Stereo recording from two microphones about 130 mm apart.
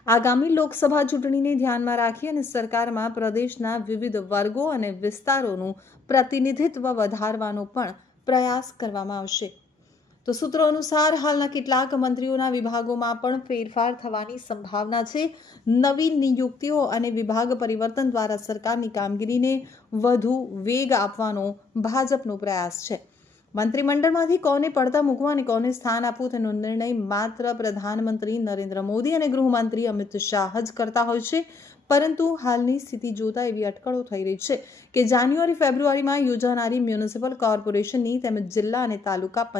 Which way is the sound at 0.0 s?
20° left (ahead or behind).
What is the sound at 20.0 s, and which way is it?
Speech, 20° left (ahead or behind).